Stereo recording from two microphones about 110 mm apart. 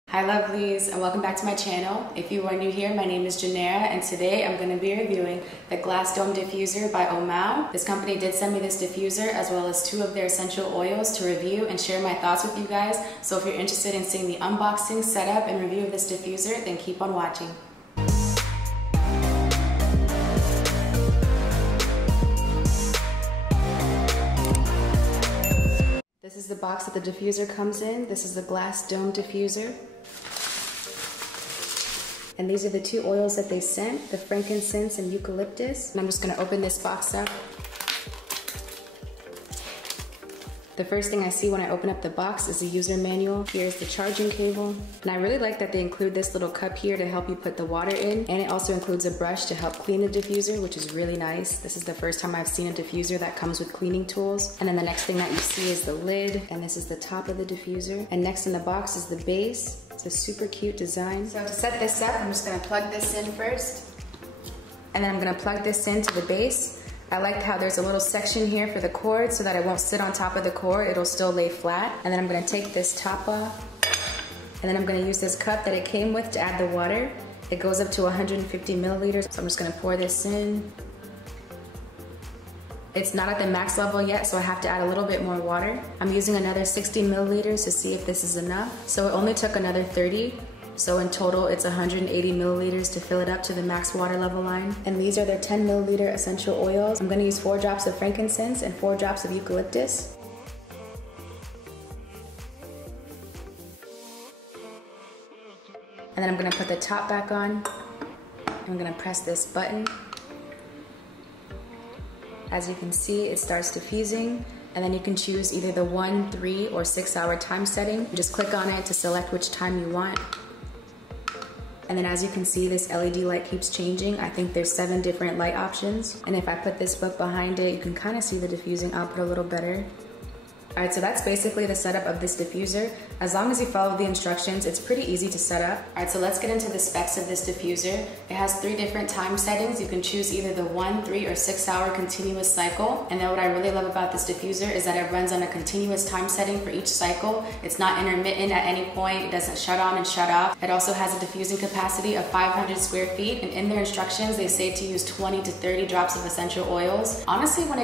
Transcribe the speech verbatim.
Hi lovelies, and welcome back to my channel. If you are new here, my name is Janera, and today I'm going to be reviewing the Glass Dome Diffuser by Omao. This company did send me this diffuser as well as two of their essential oils to review and share my thoughts with you guys. So if you're interested in seeing the unboxing, setup, and review of this diffuser, then keep on watching. This is the box that the diffuser comes in. This is the Glass Dome Diffuser. And these are the two oils that they sent, the frankincense and eucalyptus. And I'm just gonna open this box up. The first thing I see when I open up the box is the user manual. Here's the charging cable. And I really like that they include this little cup here to help you put the water in. And it also includes a brush to help clean the diffuser, which is really nice. This is the first time I've seen a diffuser that comes with cleaning tools. And then the next thing that you see is the lid. And this is the top of the diffuser. And next in the box is the base. It's a super cute design. So to set this up, I'm just gonna plug this in first. And then I'm gonna plug this into the base. I like how there's a little section here for the cord so that it won't sit on top of the cord, it'll still lay flat. And then I'm gonna take this top off, and then I'm gonna use this cup that it came with to add the water. It goes up to one hundred fifty milliliters, so I'm just gonna pour this in. It's not at the max level yet, so I have to add a little bit more water. I'm using another sixty milliliters to see if this is enough. So it only took another thirty. So in total, it's one hundred eighty milliliters to fill it up to the max water level line. And these are their ten milliliter essential oils. I'm gonna use four drops of frankincense and four drops of eucalyptus. And then I'm gonna put the top back on. I'm gonna press this button. As you can see, it starts diffusing. And then you can choose either the one, three, or six hour time setting. Just click on it to select which time you want. And then as you can see, this L E D light keeps changing. I think there's seven different light options. And if I put this book behind it, you can kind of see the diffusing output a little better. All right, so that's basically the setup of this diffuser. As long as you follow the instructions, it's pretty easy to set up. All right, so let's get into the specs of this diffuser. It has three different time settings. You can choose either the one, three, or six hour continuous cycle. And then what I really love about this diffuser is that it runs on a continuous time setting for each cycle. It's not intermittent at any point. It doesn't shut on and shut off. It also has a diffusing capacity of five hundred square feet. And in their instructions, they say to use twenty to thirty drops of essential oils. Honestly, when it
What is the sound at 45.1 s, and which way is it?
A woman's voice, 45° left (ahead or behind).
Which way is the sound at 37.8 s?
Centre (ahead or behind).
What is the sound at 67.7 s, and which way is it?
A woman's voice, 30° left (ahead or behind).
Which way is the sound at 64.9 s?
30° left (ahead or behind).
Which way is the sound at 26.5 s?
45° left (ahead or behind).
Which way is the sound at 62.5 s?
Centre (ahead or behind).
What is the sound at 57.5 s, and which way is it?
A woman's voice, 45° left (ahead or behind).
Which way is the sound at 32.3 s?
40° left (ahead or behind).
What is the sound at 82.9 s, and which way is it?
A woman's voice, 35° left (ahead or behind).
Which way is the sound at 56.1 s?
45° left (ahead or behind).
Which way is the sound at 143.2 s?
Centre (ahead or behind).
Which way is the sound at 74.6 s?
25° left (ahead or behind).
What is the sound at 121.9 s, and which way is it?
A woman's voice, 25° left (ahead or behind).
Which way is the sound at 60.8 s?
40° left (ahead or behind).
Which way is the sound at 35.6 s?
40° left (ahead or behind).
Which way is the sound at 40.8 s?
45° left (ahead or behind).